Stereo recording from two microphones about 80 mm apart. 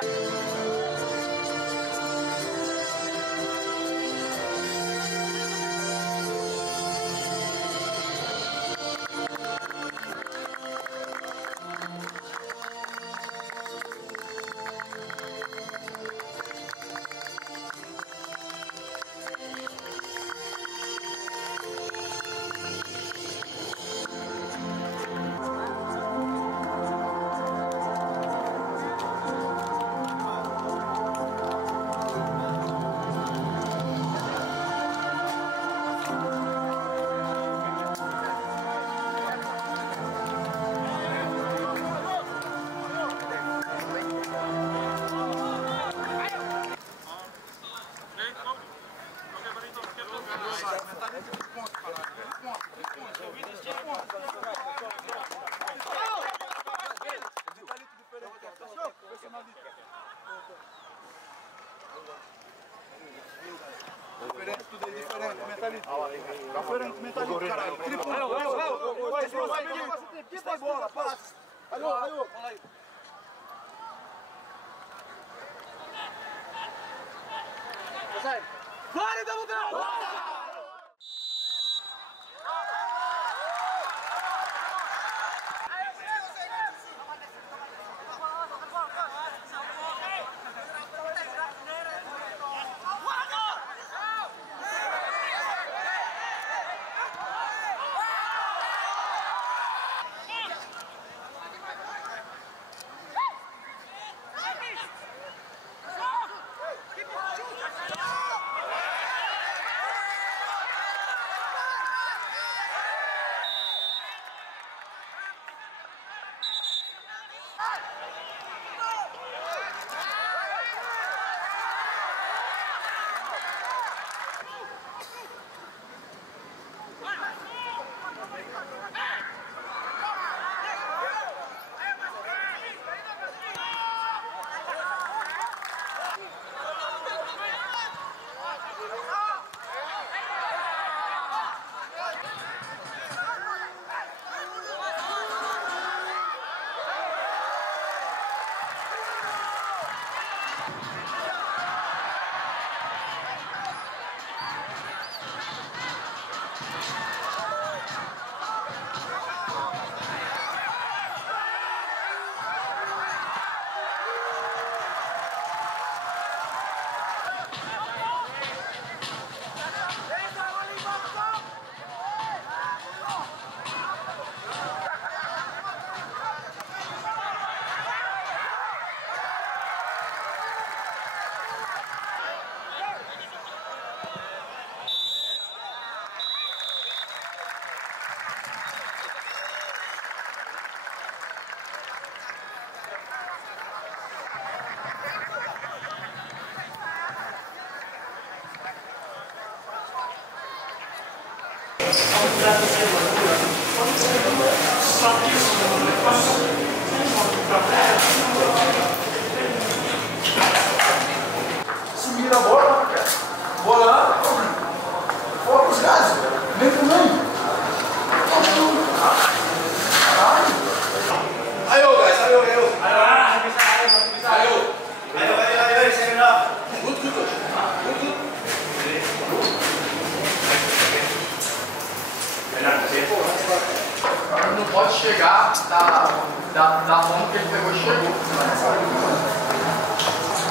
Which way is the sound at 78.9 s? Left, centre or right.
Centre.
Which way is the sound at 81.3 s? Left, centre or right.
Centre.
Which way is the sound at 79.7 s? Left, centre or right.
Centre.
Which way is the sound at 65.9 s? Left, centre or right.
Centre.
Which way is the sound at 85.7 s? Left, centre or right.
Right.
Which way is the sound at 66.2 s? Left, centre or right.
Centre.